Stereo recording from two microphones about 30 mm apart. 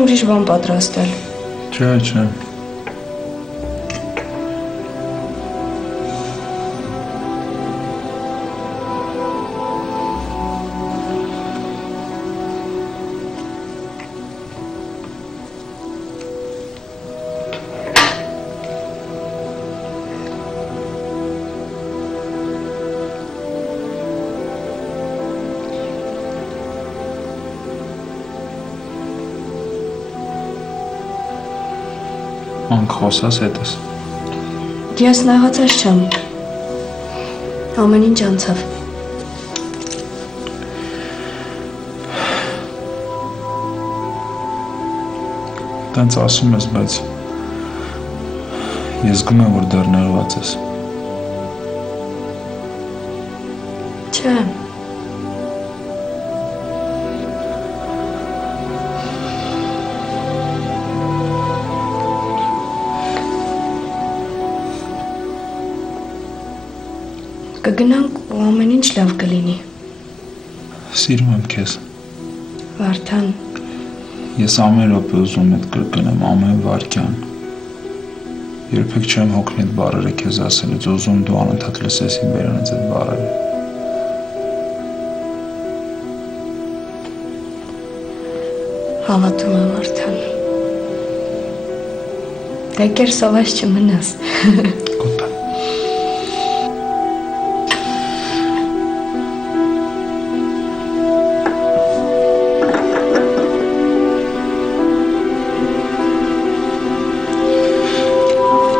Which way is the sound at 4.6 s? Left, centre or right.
Centre.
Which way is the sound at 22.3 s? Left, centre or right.
Centre.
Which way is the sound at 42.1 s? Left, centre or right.
Centre.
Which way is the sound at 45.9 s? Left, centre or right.
Centre.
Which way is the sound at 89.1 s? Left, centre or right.
Centre.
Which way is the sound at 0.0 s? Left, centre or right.
Centre.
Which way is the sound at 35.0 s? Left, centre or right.
Centre.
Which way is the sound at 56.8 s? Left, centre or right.
Centre.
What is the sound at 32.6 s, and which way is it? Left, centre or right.
A woman's voice, centre.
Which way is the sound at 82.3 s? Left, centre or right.
Centre.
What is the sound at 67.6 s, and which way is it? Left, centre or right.
Speech, centre.